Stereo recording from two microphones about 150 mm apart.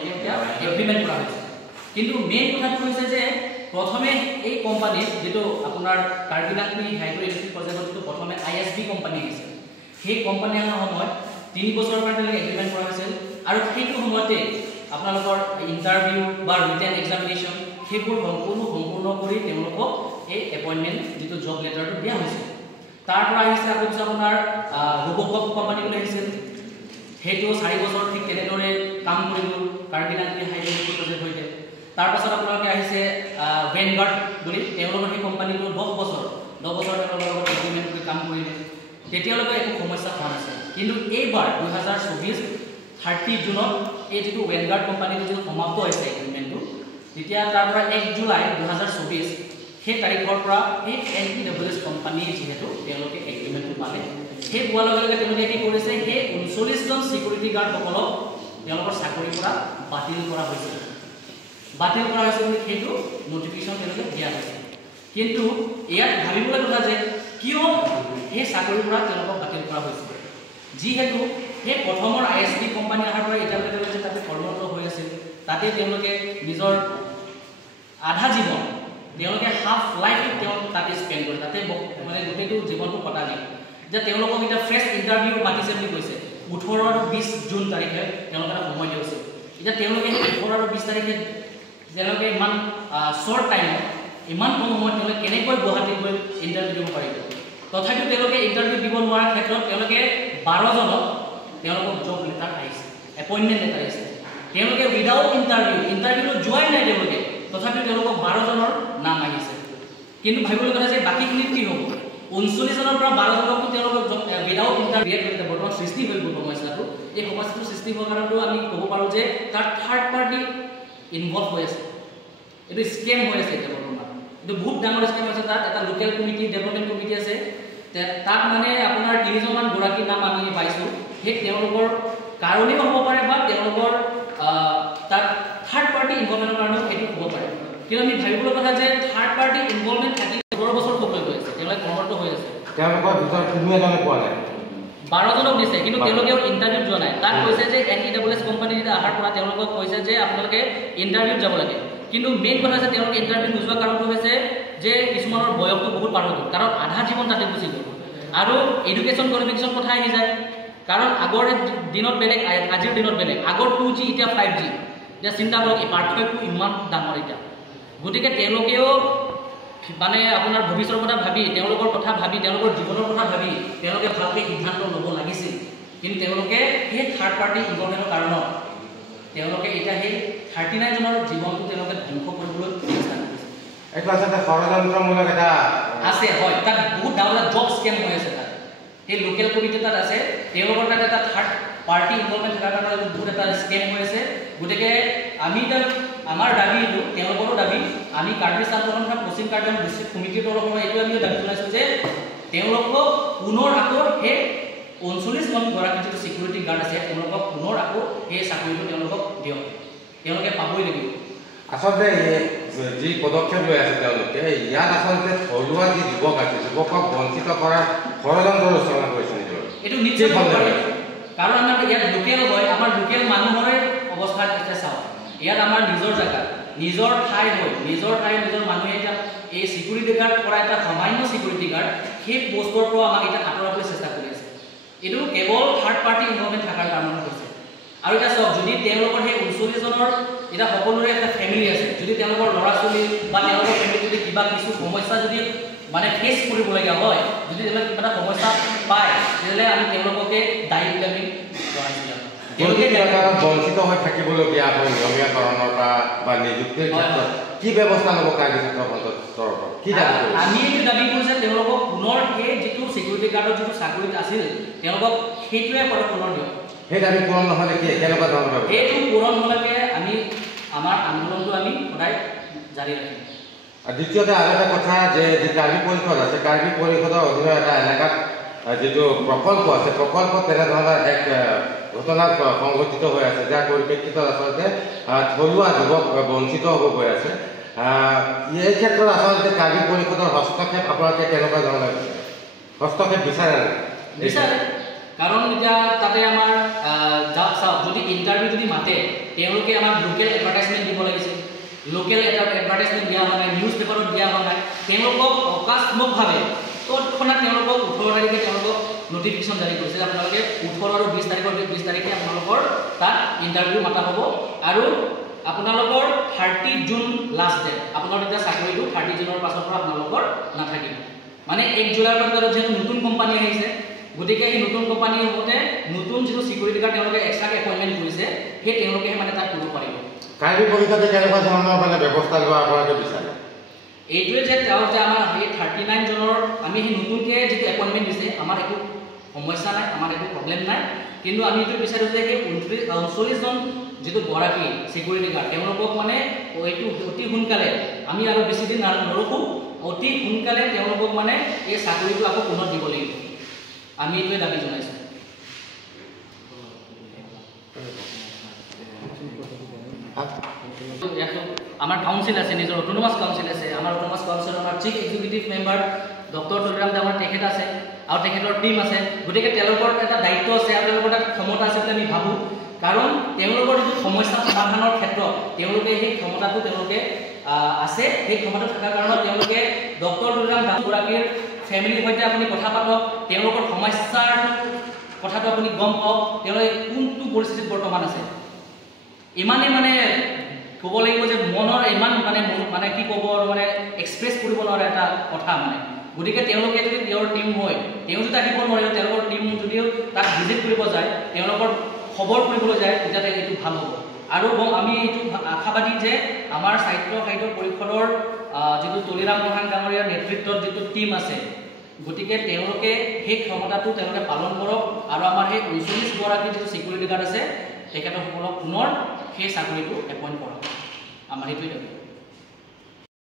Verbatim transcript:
এটা এগ্ৰিমেন্ট কৰা হৈছে কিন্তু মেইন কথাটো হৈছে যে প্ৰথমে এই কোম্পানী যেটো আপোনাৰ কাৰ্বিনাকনি হাইড্ৰ ইলেক্ট্ৰিক প্ৰজেক্টটো প্ৰথমে আইএসবি কোম্পানী আছে সেই কোম্পানীৰ সময়ত তিনি বছৰৰ কাৰণে এগ্ৰিমেন্ট কৰা হৈছিল আৰু সেইটো সময়তে আপোনালোকৰ ইন্টাৰভিউ বা ৰিটেন এক্সামিনেচন সেইবোৰ সম্পূৰ্ণ সম্পূৰ্ণ কৰি তেওঁলোকক এই এপইন্টমেন্ট যেটো জব লেটাৰটো দিয়া হৈছিল তাৰ পৰা আহিছে আৰু আপোনাৰ ৰোবকপ কোম্পানী বুলি আহিছিল হেটো চাৰি বছৰ ঠিক তেনেদৰে কাম কৰিব কাৰ্বিনাকনি হাইড্ৰ ইলেক্ট্ৰিক প্ৰজেক্ট হৈতে তাৰ পাছত আপোনালোকে আহিছে ভেনগাৰ্ড বুলি তেওঁলোকৰ সেই কোম্পানীটো দহ বছৰ দহ বছৰ তেওঁলোকৰ এগ্ৰিমেন্ট কৰি কাম কৰিলে তেতিয়ালৈকে একো সমস্যা হোৱা নাছিল কিন্তু এইবাৰ দুই হাজাৰ চৌবিশ ত্ৰিশ জুনত এই যেটো ভেনগাৰ্ড কোম্পানীটো যেটো সমাপ্ত হৈছে এগ্ৰিমেন্টটো তেতিয়া তাৰ পৰা এক জুলাই দুই হাজাৰ চৌবিশ সেই তাৰিখৰ পৰা এই এনপিডব্লিউএছ কোম্পানী যেহেতু তেওঁলোকে এগ্ৰিমেন্টটো পালে সেই পোৱাৰ লগে লগে তেওঁলোকে কি কৰিছে সেই ঊনচল্লিশ জন সিকিউৰিটি গাৰ্ড সকলক তেওঁলোকৰ চাকৰিৰ পৰা বাতিল কৰা হৈছে বাতিল কৰা হৈছে বুলি সেইটো নটিফিকেশন তেওঁলোকে দিয়া হৈছে কিন্তু ইয়াত ভাবিবলৈ কথা যে কিয় এই চাকৰিৰ পৰা তেওঁলোকক বাতিল কৰা হৈছে যিহেতু এই প্ৰথমৰ আইএসবি কোম্পানী আহাৰ পৰা এতিয়ালৈকে তেওঁলোকে তাতে কৰ্মৰত হৈ আছিল তাতে তেওঁলোকে নিজৰ আধা জীৱন তেওঁলোকে হাফ লাইফ তেওঁ তাতে স্পেন্ড কৰে তাতে মানে গোটেইটো জীৱনটো কটা দিয়ে যে তেওঁলোকক এটা ফ্ৰেছ ইন্টাৰভিউ মাতিছে বুলি কৈছে ওঠৰ আৰু বিশ জুন তাৰিখে তেওঁলোকে সময় দিছে এতিয়া তেওঁলোকে ওঠৰ আৰু বিশ তাৰিখে তেওঁলোকে ইমান শৰ্ট টাইমত ইমান কম সময়ত তেওঁলোকে কেনেকৈ গুৱাহাটীত গৈ ইন্টাৰভিউ দিব পাৰিব তথাপিও তেওঁলোকে ইন্টাৰভিউ দিব নোৱাৰাৰ ক্ষেত্ৰত তেওঁলোকে বাৰ জনক তেওঁলোকক জব লেটাৰ আহিছে এপইন্টমেন্ট লেটাৰ আহিছে তেওঁলোকে উইদাউট ইন্টাৰভিউ ইন্টাৰভিউত জয়েন নাই তেওঁলোকে তথাপিও তেওঁলোকক বাৰ জনৰ নাম আহিছে কিন্তু ভাবিবলৈ কথা যে বাকিখিনি কি হ'ব ঊনচল্লিশ জনৰ পৰা বাৰ জনকটো তেওঁলোকক উইদাউট ইন্টাৰভিউ এটা বৰ্তমান সৃষ্টি হৈ গ'ল সমস্যাটো এই সমস্যাটো সৃষ্টি হোৱাৰ কাৰণটো আমি ক'ব পাৰোঁ যে তাৰ থাৰ্ড পাৰ্টি ইনভলভ হৈ আছে এটো স্কেম হৈ আছে এটা বৰ্তমান এটো বহুত ডাঙৰ স্কেম আছে তাত এটা লোকেল কমিটি ডেভেলপমেন্ট কমিটি আছে তাত মানে আপোনাৰ তিনিজনমান গৰাকী নাম আমি পাইছো সেই তেওঁলোকৰ কাৰণেই হ'ব পাৰে বা তেওঁলোকৰ তাত থাৰ্ড পাৰ্টি ইনভলভমেন্টৰ কাৰণেও এটো হ'ব পাৰে কিন্তু আমি ভাবিবলৈ কথা যে থাৰ্ড পাৰ্টি ইনভলভমেন্ট থাকি পোন্ধৰ বছৰ হৈ গৈছে তেওঁলোকে কৰ্মৰত হৈ আছে তেওঁলোকৰ ভিতৰত কোনো এজনে পোৱা নাই বাৰ জনক দিছে কিন্তু তেওঁলোকে ইন্টাৰভিউ যোৱা নাই তাত কৈছে যে এনপিডব্লিউএছ কোম্পানী যেটা আহাৰ পৰা তেওঁলোকক কৈছে যে আপোনালোকে ইন্টাৰভিউ যাব লাগে কিন্তু মেইন কথা আছে তেওঁলোকে ইন্টাৰভিউ নোযোৱা কাৰণটো হৈছে যে কিছুমানৰ বয়সটো বহুত পাৰ হৈ গ'ল কাৰণ আধা জীৱন তাতে গুচি গ'ল আৰু এডুকেশ্যন কোৱালিফিকেশ্যন কথা আহি যায় কাৰণ আগৰ দিনত বেলেগ আজিৰ দিনত বেলেগ আগৰ টু জি এতিয়া ফাইভ জি এতিয়া চিন্তা কৰক এই পাৰ্থক্যটো ইমান ডাঙৰ এতিয়া গতিকে তেওঁলোকেও মানে আপোনাৰ ভৱিষ্যতৰ কথা ভাবি তেওঁলোকৰ কথা ভাবি তেওঁলোকৰ জীৱনৰ কথা ভাবি তেওঁলোকে ভালকৈ সিদ্ধান্ত ল'ব লাগিছিল কিন্তু তেওঁলোকে সেই থাৰ্ড পাৰ্টি ইনভলভমেন্টৰ কাৰণত তেওঁলোকে এটা সেই থাৰ্টি নাইন জনৰ জীৱনটো তেওঁলোকে ধ্বংস কৰিবলৈ চেষ্টা কৰিছে এইটো আচলতে ষড়যন্ত্ৰমূলক এটা আছে হয় তাত বহুত ডাঙৰ এটা জব স্কেম হৈ আছে তাত এই লোকেল কমিটি তাত আছে তেওঁলোকৰ তাত এটা থাৰ্ড পাৰ্টি ইনভলভমেন্ট থকাৰ কাৰণে বহুত এটা স্কেম হৈ আছে গতিকে আমি তাত আমাৰ দাবীটো তেওঁলোকৰো দাবী আমি কাৰ্বি আন্দোলন বা পশ্চিম কাৰ্বি ডিষ্ট্ৰিক্ট কমিটিৰ তৰফৰ পৰা এইটো আমি দাবী জনাইছোঁ যে তেওঁলোকক পুনৰ আকৌ সেই ঊনচল্লিশ জন গৰাকী যিটো সিকিউৰিটি গাৰ্ড আছে তেওঁলোকক পুনৰ আকৌ সেই চাকৰিটো তেওঁলোকক দিয়ক তেওঁলোকে পাবই লাগিব আচলতে যি পদক্ষেপ লৈ আছে তেওঁলোকে ইয়াত আচলতে থলুৱা যি যুৱক আছে যুৱকক বঞ্চিত কৰাৰ ষড়যন্ত্ৰ ৰচনা কৰিছে নিজৰ এইটো নিশ্চয় কাৰণ আমাৰ ইয়াত লোকেল হয় আমাৰ লোকেল মানুহৰে অৱস্থা এতিয়া চাওক ইয়াত আমাৰ নিজৰ জায়গা নিজৰ ঠাই হয় নিজৰ ঠাই নিজৰ মানুহে এতিয়া এই সিকিউৰিটি গাৰ্ড কৰা এটা সামান্য সিকিউৰিটি গাৰ্ড সেই পোষ্টৰ পৰা আমাক এটা আঁতৰাবলৈ চেষ্টা কৰি আছে এটো কেৱল থাৰ্ড পাৰ্টি ইনভলভমেন্ট থাকাৰ কাৰণত হৈছে আৰু এটা সব যদি তেওঁলোকৰ সেই ঊনচল্লিশ জনৰ এটা সকলোৰে এটা ফ্যামিলি আছে যদি তেওঁলোকৰ ল'ৰা ছোৱালী বা তেওঁলোকৰ ফ্যামিলি যদি কিবা কিছু সমস্যা যদি মানে ফেস কৰিব লগা হয় যদি তেওঁলোকে কিবা সমস্যা পায় তেলে আমি তেওঁলোককে দায়িত্ব আমি লৰাইছিল তেওঁলোকে এটা বঞ্চিত হৈ থাকিবলগীয়া হয় নিয়মীয়াকৰণৰ বা নিযুক্তিৰ ক্ষেত্ৰত কি ব্যৱস্থা ল'ব কাগজ তৰফৰ কি দাবী আমি এই দাবী কৰিছে তেওঁলোকক পুনৰ এই যেটো সিকিউৰিটি গাৰ্ডৰ যেটো চাকৰিত আছিল তেওঁলোকক সেইটোৱে পৰা পুনৰ দিয়ক সেই দাবী পূৰণ নহলে কি কেনেকুৱা ধৰণৰ হ'ব এইটো পূৰণ হলেকে আমি আমাৰ আন্দোলনটো আমি সদায় জাৰি ৰাখিম আৰু দ্বিতীয়তে আৰু এটা কথা যে যে কাৰ্বি পৰিষদ আছে কাৰ্বি পৰিষদৰ অধীনত এটা এলেকাত যেটো প্ৰকল্প আছে প্ৰকল্প তেনে ধৰণৰ এক ঘটনা সংঘটিত হৈ আছে যাৰ পৰিপ্ৰেক্ষিতত আচলতে থলুৱা যুৱক বঞ্চিত হ'ব গৈ আছে এই ক্ষেত্ৰত আচলতে কাৰ্বি পৰিষদৰ হস্তক্ষেপ আপোনালোকে কেনেকুৱা ধৰণৰ হস্তক্ষেপ বিচাৰে বিচাৰে কাৰণ এতিয়া তাতে আমাৰ জাব সাব যদি ইন্টাৰভিউ যদি মাতে তেওঁলোকে আমাৰ লোকেল এডভাৰটাইজমেন্ট দিব লাগিছে লোকেল এটা এডভাৰটাইজমেন্ট দিয়া হোৱা নাই নিউজ পেপাৰত দিয়া হোৱা নাই তেওঁলোকক অকাস্মিকভাৱে তৎক্ষণাত তেওঁলোকক ওঠৰ তাৰিখে তেওঁলোকক নোটিফিকেশ্যন জাৰি কৰিছে আপোনালোকে ওঠৰ আৰু বিশ তাৰিখৰ বিশ তাৰিখে আপোনালোকৰ তাত ইন্টাৰভিউ মাতা হ'ব আৰু আপোনালোকৰ ত্ৰিশ জুন লাষ্ট ডে আপোনালোকৰ এটা চাকৰিটো ত্ৰিশ জুনৰ পাছৰ পৰা আপোনালোকৰ নাথাকিব মানে এক জুলাইৰ পৰা যেন নতুন কোম্পানী আহিছে গতিকে এই নতুন কোম্পানী হতে নতুন যেটো সিকিউৰিটি গাৰ্ড তেওঁলোকে এক্সট্ৰাকে এপইন্টমেন্ট কৰিছে সেই তেওঁলোকে মানে তাত কৰিব পাৰিব কাৰ্বি পৰিষদে কেনেকুৱা ধৰণৰ মানে ব্যৱস্থা লোৱা আপোনালোকে বিচাৰে এইটোৱে যে তেওঁ যে আমাৰ এই ত্ৰিশ নয় জনৰ আমি এই নতুনকে যেটো এপইন্টমেন্ট দিছে আমাৰ একো সমস্যা নাই আমাৰ একো প্ৰবলেম নাই কিন্তু আমি এইটো বিচাৰো যে এই ঊনচল্লিশ জন যেটো গৰাকী সিকিউৰিটি গাৰ্ড তেওঁলোকক মানে এইটো অতি সোনকালে আমি আৰু বেছি দিন নৰখো অতি সোনকালে তেওঁলোকক মানে এই চাকৰিটো আকৌ পুনৰ দিব লাগিব আমি এইটোৱে দাবী জনাইছো আমাৰ কাউন্সিল আছে নিজৰ অটোনমাস কাউন্সিল আছে আমাৰ অটোনমাস কাউন্সিলৰ আমাৰ চিফ এক্সিকিউটিভ মেম্বাৰ ডক্টৰ তুলৰাম দামৰ তেখেত আছে আৰু তেখেতৰ টিম আছে গতিকে তেওঁলোকৰ এটা দায়িত্ব আছে আৰু তেওঁলোকৰ এটা ক্ষমতা আছে বুলি আমি ভাবো কাৰণ তেওঁলোকৰ যেটো সমস্যা সমাধানৰ ক্ষেত্ৰত তেওঁলোকে সেই ক্ষমতাটো তেওঁলোকে আছে সেই ক্ষমতা থকাৰ কাৰণত তেওঁলোকে ডক্টৰ তুলৰাম দাম গৰাকীৰ ফ্যামিলিৰ সৈতে আপুনি কথা পাতক তেওঁলোকৰ সমস্যাৰ কথাটো আপুনি গম পাওক তেওঁলোকে কোনটো পৰিস্থিতিত বৰ্তমান আছে ইমানে মানে ক'ব লাগিব যে মনৰ ইমান মানে মানে কি ক'ব আৰু মানে এক্সপ্ৰেছ কৰিব নোৱাৰে এটা কথা মানে গতিকে তেওঁলোকে যদি তেওঁৰ টিম হয় তেওঁ যদি আহিব নোৱাৰে তেওঁলোকৰ টিম যদিও তাক ভিজিট কৰিব যায় তেওঁলোকৰ খবৰ কৰিবলৈ যায় তেতিয়া এইটো ভাল হ'ব আৰু আমি এইটো আশাবাদী যে আমাৰ সাহিত্য সাহিত্য পৰিষদৰ যেটো তুলিৰাম প্ৰধান ডাঙৰীয়াৰ নেতৃত্বত যেটো টিম আছে গতিকে তেওঁলোকে সেই ক্ষমতাটো তেওঁলোকে পালন কৰক আৰু আমাৰ সেই ঊনচল্লিশ গৰাকী যেটো সিকিউৰিটি গাৰ্ড আছে তেখেতসকলক পুনৰ সেই চাকৰিটো এপইণ্ট কৰক আমাৰ এইটোৱে দাবী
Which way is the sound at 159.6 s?
30° left (ahead or behind).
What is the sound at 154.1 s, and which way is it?
A man's voice, 35° left (ahead or behind).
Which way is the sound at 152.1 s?
30° left (ahead or behind).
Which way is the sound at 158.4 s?
30° left (ahead or behind).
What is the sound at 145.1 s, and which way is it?
A woman's voice, 30° left (ahead or behind).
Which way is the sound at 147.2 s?
30° left (ahead or behind).